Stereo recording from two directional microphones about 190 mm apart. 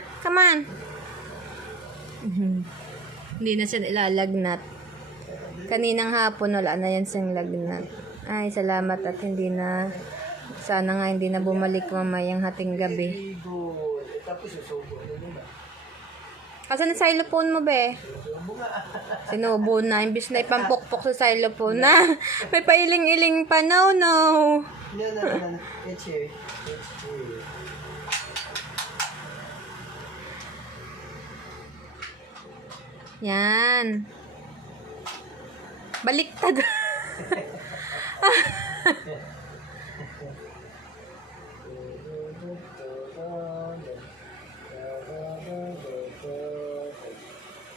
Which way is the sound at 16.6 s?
15° right (ahead or behind).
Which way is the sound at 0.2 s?
15° right (ahead or behind).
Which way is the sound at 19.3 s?
10° right (ahead or behind).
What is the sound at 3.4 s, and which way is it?
A woman's voice, 45° right (ahead or behind).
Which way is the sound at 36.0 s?
15° right (ahead or behind).